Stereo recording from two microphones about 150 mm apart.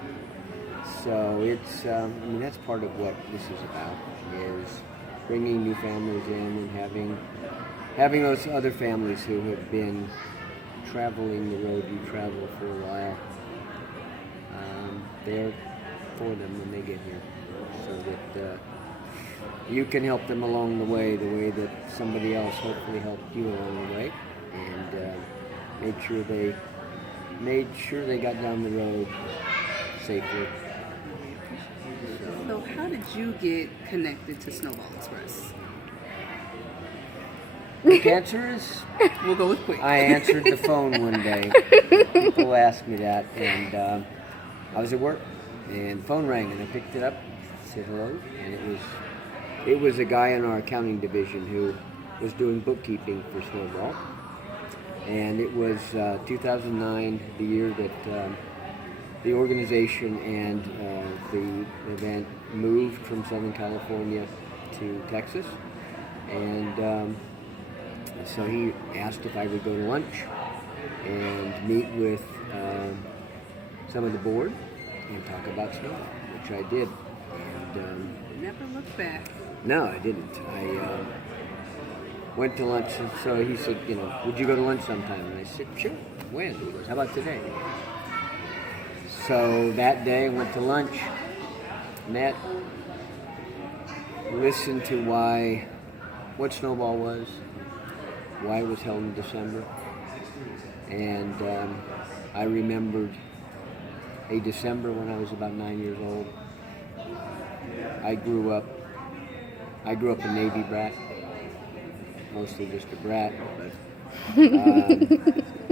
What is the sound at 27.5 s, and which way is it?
Speech, 15° left (ahead or behind).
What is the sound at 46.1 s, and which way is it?
Speech, 15° left (ahead or behind).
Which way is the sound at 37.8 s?
10° left (ahead or behind).